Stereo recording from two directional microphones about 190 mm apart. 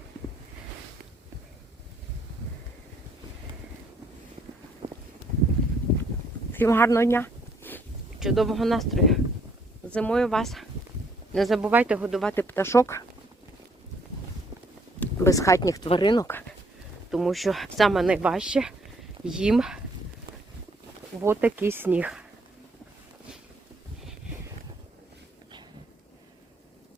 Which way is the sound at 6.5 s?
10° left (ahead or behind).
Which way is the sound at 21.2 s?
10° right (ahead or behind).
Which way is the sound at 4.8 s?
30° right (ahead or behind).